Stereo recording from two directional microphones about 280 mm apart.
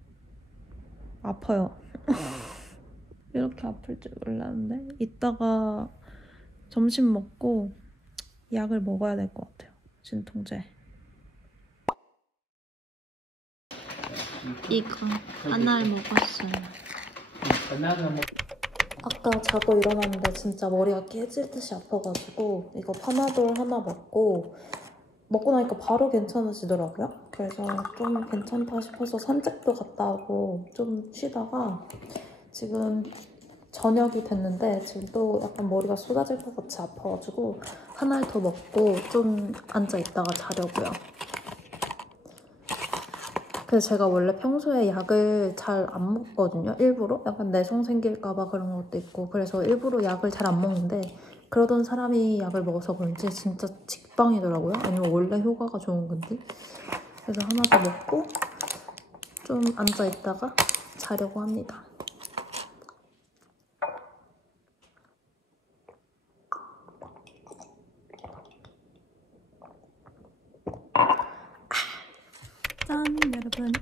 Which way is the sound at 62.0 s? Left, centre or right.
Centre.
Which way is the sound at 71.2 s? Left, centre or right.
Centre.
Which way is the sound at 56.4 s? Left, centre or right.
Centre.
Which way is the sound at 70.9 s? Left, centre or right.
Centre.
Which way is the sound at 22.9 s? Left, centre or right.
Centre.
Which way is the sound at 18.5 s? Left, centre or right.
Centre.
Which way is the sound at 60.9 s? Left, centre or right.
Centre.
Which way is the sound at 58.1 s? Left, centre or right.
Centre.